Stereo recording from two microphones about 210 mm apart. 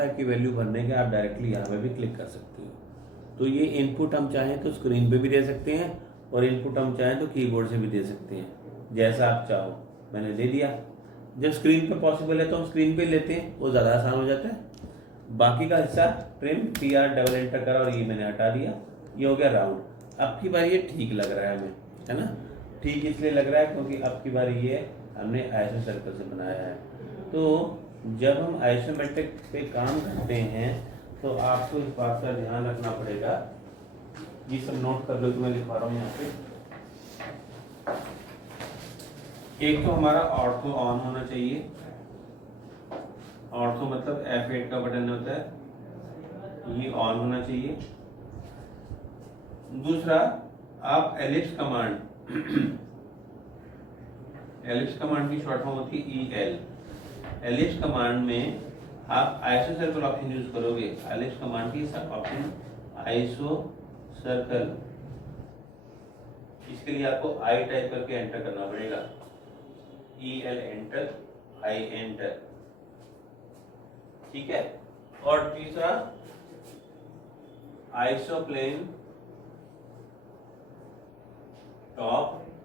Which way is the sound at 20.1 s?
55° right (ahead or behind).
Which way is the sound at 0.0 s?
55° right (ahead or behind).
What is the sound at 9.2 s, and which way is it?
Speech, 50° right (ahead or behind).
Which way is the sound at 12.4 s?
55° right (ahead or behind).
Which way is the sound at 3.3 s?
55° right (ahead or behind).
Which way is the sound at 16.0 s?
50° right (ahead or behind).